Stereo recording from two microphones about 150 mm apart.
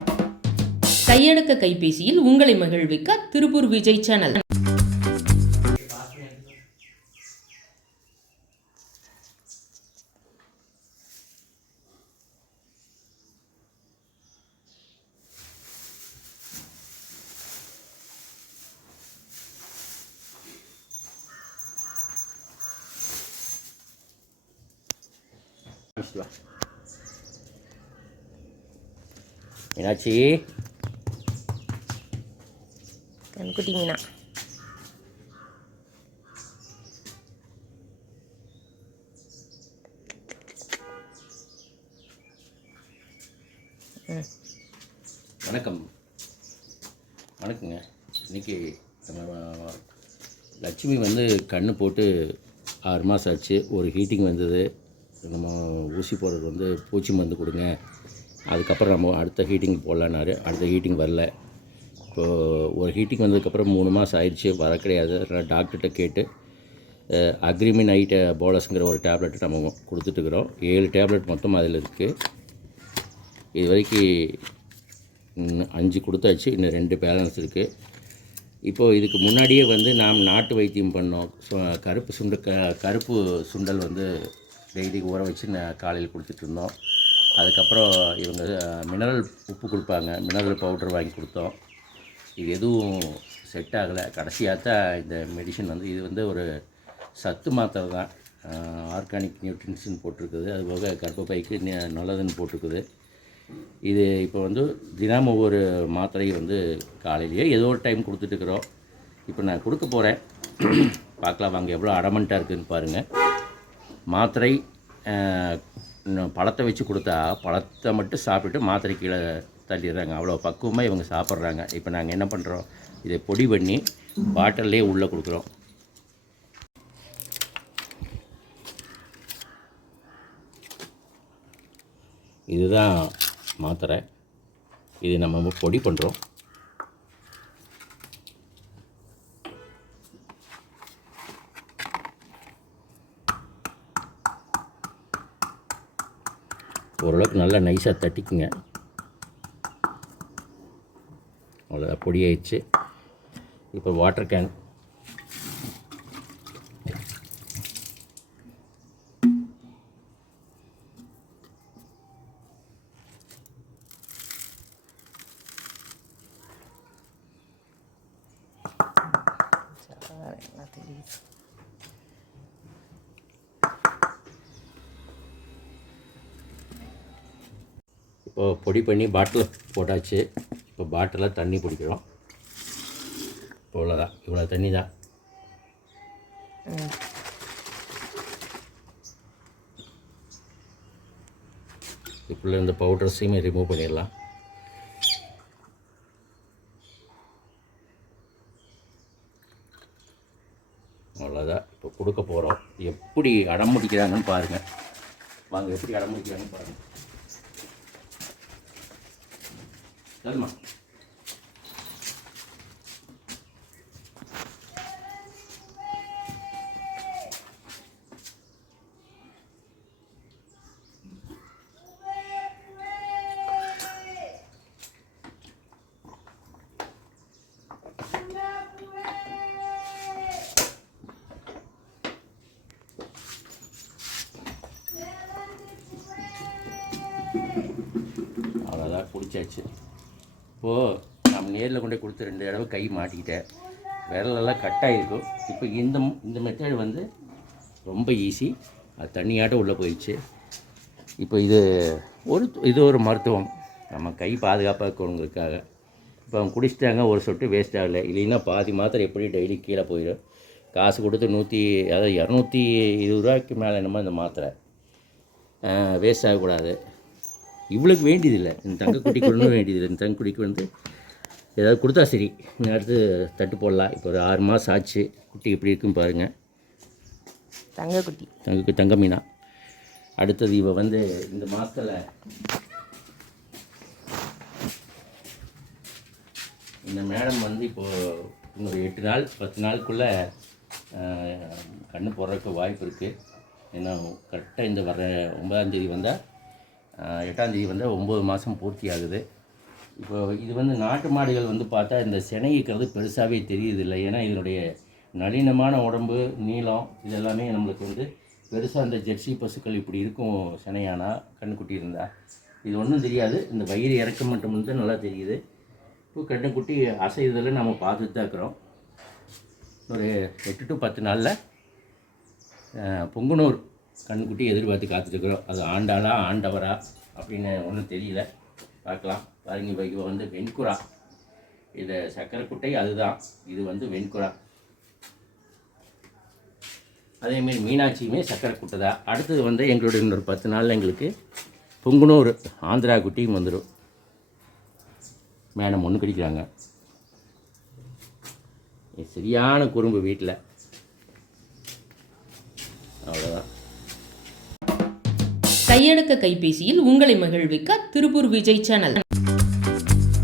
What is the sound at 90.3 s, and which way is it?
Speech, 30° left (ahead or behind).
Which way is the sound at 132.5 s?
50° left (ahead or behind).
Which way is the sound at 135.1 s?
50° left (ahead or behind).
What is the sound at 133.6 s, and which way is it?
Speech, 50° left (ahead or behind).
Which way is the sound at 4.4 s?
Centre (ahead or behind).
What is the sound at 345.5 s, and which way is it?
Speech, 30° left (ahead or behind).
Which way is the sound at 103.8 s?
40° left (ahead or behind).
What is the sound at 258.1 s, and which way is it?
Speech, 35° left (ahead or behind).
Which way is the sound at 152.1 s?
55° left (ahead or behind).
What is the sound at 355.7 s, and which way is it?
A woman's voice, 50° right (ahead or behind).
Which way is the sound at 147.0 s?
55° left (ahead or behind).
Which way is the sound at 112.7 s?
40° left (ahead or behind).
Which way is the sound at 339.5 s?
25° left (ahead or behind).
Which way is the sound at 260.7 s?
65° left (ahead or behind).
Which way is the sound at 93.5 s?
30° left (ahead or behind).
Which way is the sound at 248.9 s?
65° left (ahead or behind).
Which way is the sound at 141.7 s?
10° right (ahead or behind).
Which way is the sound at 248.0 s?
50° left (ahead or behind).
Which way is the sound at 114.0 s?
35° left (ahead or behind).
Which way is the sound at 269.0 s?
10° left (ahead or behind).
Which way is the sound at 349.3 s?
20° left (ahead or behind).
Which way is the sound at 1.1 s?
50° right (ahead or behind).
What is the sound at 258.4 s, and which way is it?
Speech, 50° left (ahead or behind).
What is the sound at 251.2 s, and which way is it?
Speech, 25° left (ahead or behind).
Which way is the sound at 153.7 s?
50° left (ahead or behind).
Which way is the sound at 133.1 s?
25° left (ahead or behind).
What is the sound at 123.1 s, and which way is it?
Speech, 35° left (ahead or behind).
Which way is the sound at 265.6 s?
90° left.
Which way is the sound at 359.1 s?
Centre (ahead or behind).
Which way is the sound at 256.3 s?
20° left (ahead or behind).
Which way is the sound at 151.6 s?
55° left (ahead or behind).